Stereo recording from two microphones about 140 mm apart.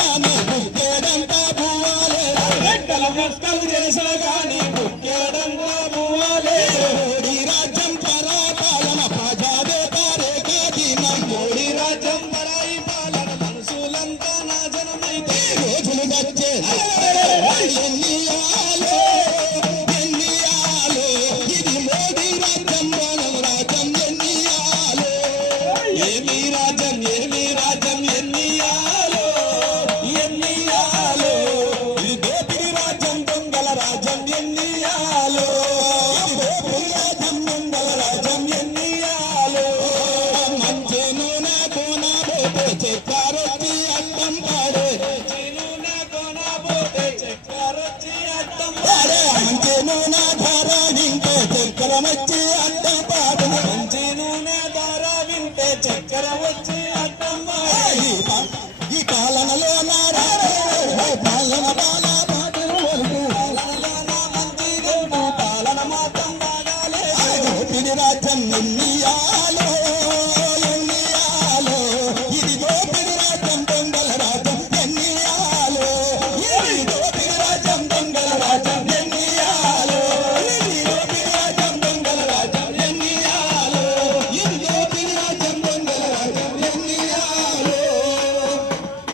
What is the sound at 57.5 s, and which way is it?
Music, 20° right (ahead or behind).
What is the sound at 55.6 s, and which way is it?
Music, 15° right (ahead or behind).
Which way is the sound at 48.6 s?
15° right (ahead or behind).